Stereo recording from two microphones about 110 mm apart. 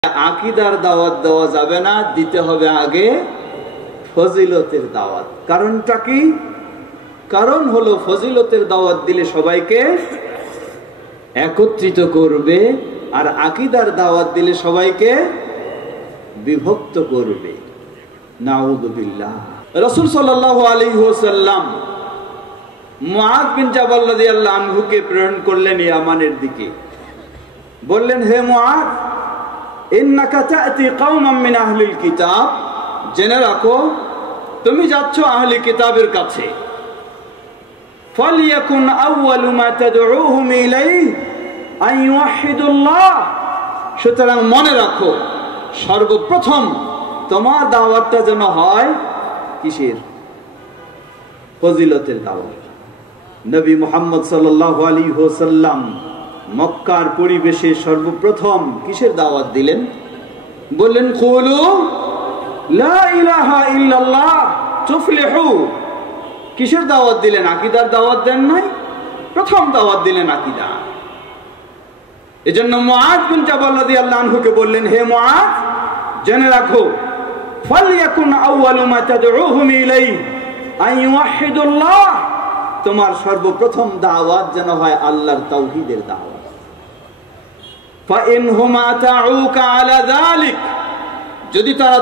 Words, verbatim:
আকিদার দাওয়াত দেওয়া যাবে না, দিতে হবে আগে ফজিলতের দাওয়াত। কারণটা কি? কারণ হলো ফজিলতের দাওয়াত দিলে সবাইকে একত্রিত করবে, আর আকিদার দাওয়াত দিলে সবাইকে বিভক্ত করবে। নাউযুবিল্লাহ। রাসূল সাল্লাল্লাহু আলাইহি ওয়াসাল্লাম মুআয বিন জাবাল রাদিয়াল্লাহু আনহুকে প্রেরণ করলেন ইয়ামানের দিকে। বললেন, হে মুআয, ইন্নাকা তা'তি কওমান মিন আহলিল কিতাব, জেনে রাখো তুমি যাচ্ছ আহলি কিতাবের কাছে। ফালিয়াকুন আউয়ালু মা তাদউহুম ইলাইহি আন ইউহিদুল্লাহ, সুতরাং মনে রাখো সর্বপ্রথম তোমার দাওয়াতটা যেন হয় কিসের? ফজিলতের দাওয়াত। নবী মুহাম্মদ সাল্লাল্লাহু আলাইহি ওয়াসাল্লাম মক্কার পরিবেশে সর্বপ্রথম কিসের দাওয়াত দিলেন? বললেন, কুলু লা ইলাহা ইল্লাল্লাহ তুফলিহু। কিসের দাওয়াত দিলেন? আকীদার দাওয়াত দেন নাই, প্রথম দাওয়াত দিলেন আকীদা। এজন্য মুআয বিন জাবাল রাদিয়াল্লাহু আনহুকে বললেন, হে মুআয, জেনে রাখো ফালিয়াকুন আউয়ালু মা তাদউহুম ইলাইহি আন ইউহিদুল্লাহ, তোমার সর্বপ্রথম দাওয়াত যেন হয় আল্লাহর তাওহীদের দাওয়াত। ফা ইনহুম আতাউকা আলা যালিক, যদি তারা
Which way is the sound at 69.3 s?
45° right (ahead or behind).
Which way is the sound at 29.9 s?
45° right (ahead or behind).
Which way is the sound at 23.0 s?
45° right (ahead or behind).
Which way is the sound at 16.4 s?
45° right (ahead or behind).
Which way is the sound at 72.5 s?
45° right (ahead or behind).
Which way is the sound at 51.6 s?
45° right (ahead or behind).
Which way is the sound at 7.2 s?
45° right (ahead or behind).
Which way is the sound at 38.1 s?
40° right (ahead or behind).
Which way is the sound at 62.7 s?
45° right (ahead or behind).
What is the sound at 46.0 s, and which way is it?
A man's voice, 45° right (ahead or behind).